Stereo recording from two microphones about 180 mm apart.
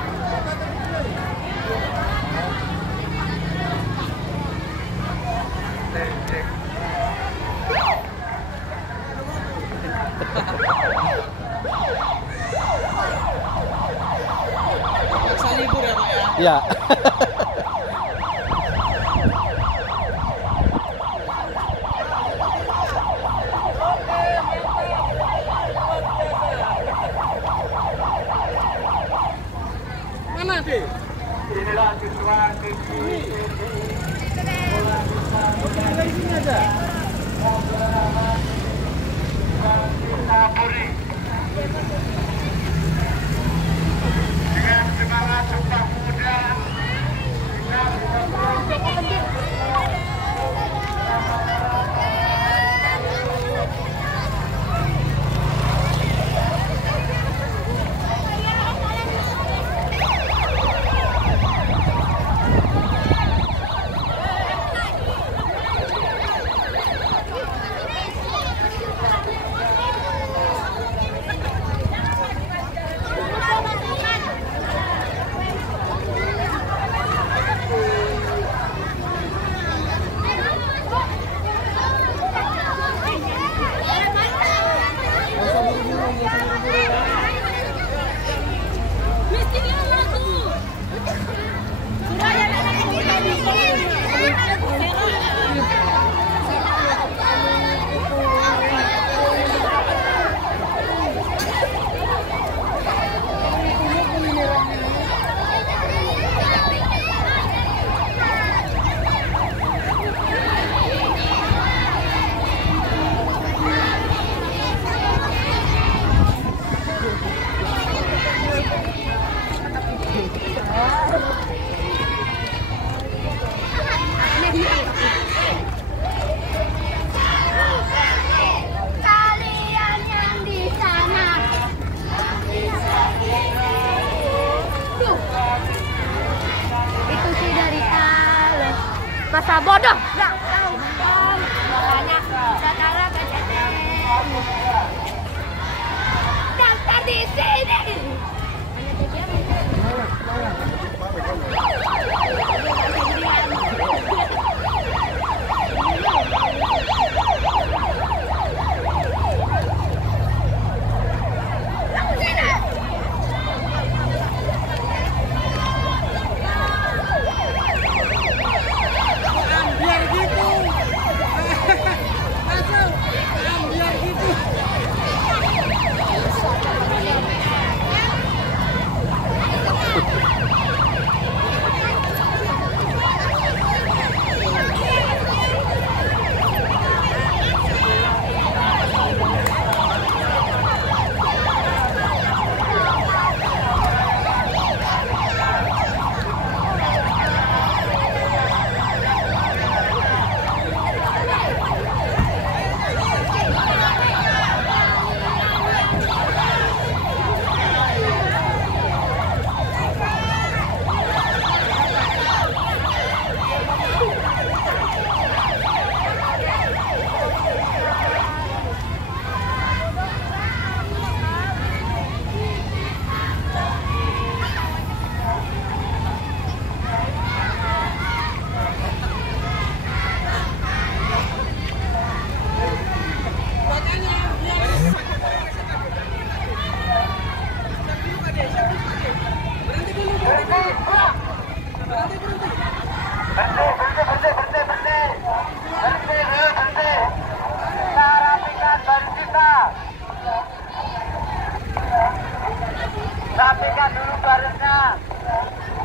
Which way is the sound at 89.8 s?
65° left (ahead or behind).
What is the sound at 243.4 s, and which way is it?
Bow-wow, 15° left (ahead or behind).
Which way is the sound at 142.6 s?
35° left (ahead or behind).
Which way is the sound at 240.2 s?
45° left (ahead or behind).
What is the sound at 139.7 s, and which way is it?
Music, centre (ahead or behind).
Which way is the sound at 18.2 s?
10° right (ahead or behind).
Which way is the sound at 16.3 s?
25° left (ahead or behind).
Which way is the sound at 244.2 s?
20° left (ahead or behind).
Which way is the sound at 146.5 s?
40° left (ahead or behind).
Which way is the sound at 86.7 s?
55° left (ahead or behind).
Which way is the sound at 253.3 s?
20° left (ahead or behind).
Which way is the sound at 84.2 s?
65° left (ahead or behind).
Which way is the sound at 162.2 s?
Centre (ahead or behind).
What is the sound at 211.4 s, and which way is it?
Emergency vehicle, 35° left (ahead or behind).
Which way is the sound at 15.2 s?
35° right (ahead or behind).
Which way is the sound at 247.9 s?
15° left (ahead or behind).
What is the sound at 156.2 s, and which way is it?
Emergency vehicle, centre (ahead or behind).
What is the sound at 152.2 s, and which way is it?
Emergency vehicle, 15° right (ahead or behind).